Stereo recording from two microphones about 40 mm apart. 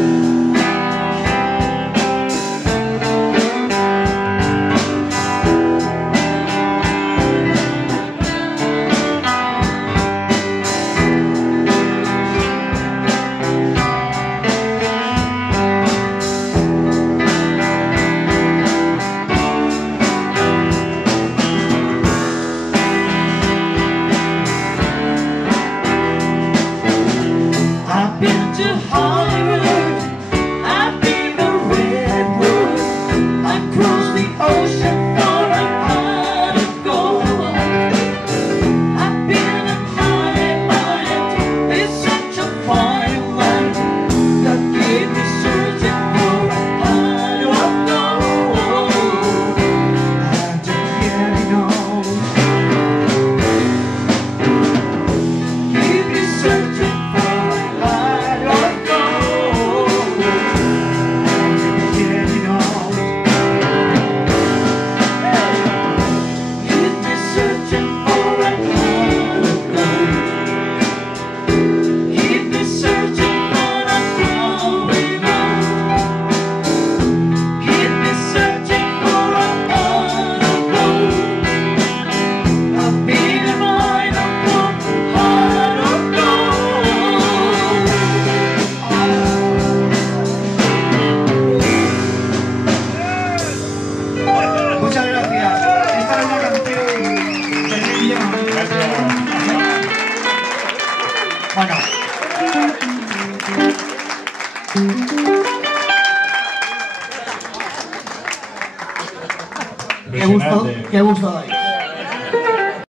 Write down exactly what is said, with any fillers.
Bueno. Qué gusto, qué gusto doy.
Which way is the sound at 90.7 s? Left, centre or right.
Centre.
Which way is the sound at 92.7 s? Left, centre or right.
Centre.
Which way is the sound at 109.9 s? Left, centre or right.
Centre.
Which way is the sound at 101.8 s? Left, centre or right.
Centre.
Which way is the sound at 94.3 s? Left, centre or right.
Centre.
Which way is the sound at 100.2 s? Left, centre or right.
Right.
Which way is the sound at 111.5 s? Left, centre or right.
Centre.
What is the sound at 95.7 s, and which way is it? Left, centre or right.
Run, centre.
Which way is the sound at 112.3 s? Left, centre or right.
Right.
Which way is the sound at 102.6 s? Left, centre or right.
Centre.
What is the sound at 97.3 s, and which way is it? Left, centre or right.
Music, centre.